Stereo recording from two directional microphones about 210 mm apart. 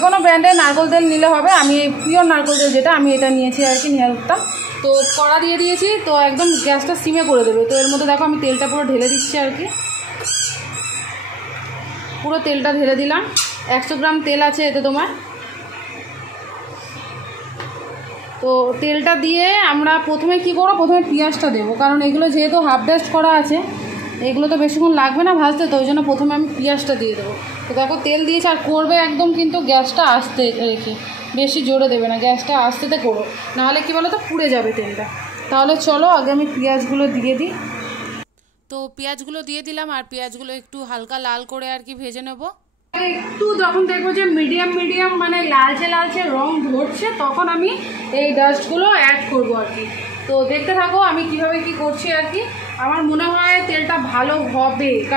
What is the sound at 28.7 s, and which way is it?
A woman's voice, 10° right (ahead or behind).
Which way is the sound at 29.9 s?
20° left (ahead or behind).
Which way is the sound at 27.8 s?
25° right (ahead or behind).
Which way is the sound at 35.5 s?
20° right (ahead or behind).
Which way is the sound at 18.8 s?
10° right (ahead or behind).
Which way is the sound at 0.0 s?
5° right (ahead or behind).